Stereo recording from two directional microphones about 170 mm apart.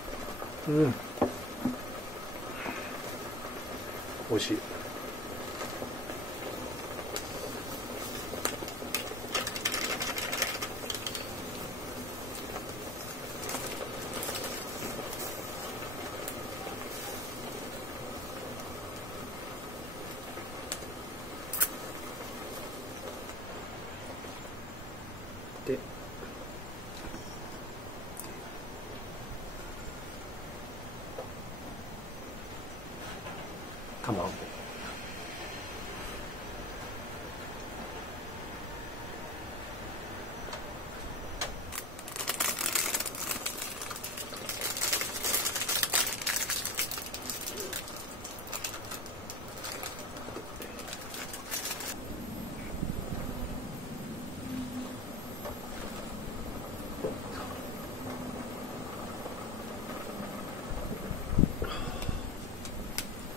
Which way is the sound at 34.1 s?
25° left (ahead or behind).